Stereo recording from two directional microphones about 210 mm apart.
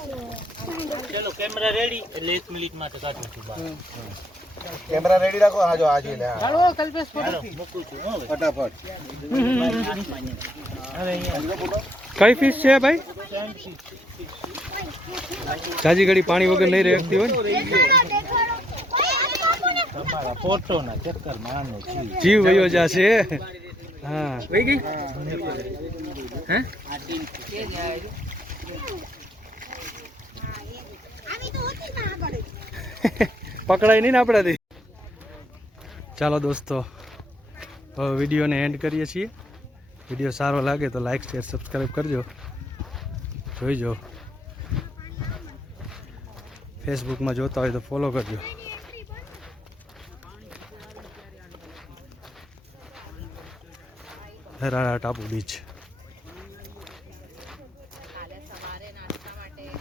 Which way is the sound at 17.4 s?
50° right (ahead or behind).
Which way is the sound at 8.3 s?
Centre (ahead or behind).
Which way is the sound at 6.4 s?
20° left (ahead or behind).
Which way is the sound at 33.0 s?
Centre (ahead or behind).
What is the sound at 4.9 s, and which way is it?
Speech, centre (ahead or behind).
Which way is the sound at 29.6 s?
40° right (ahead or behind).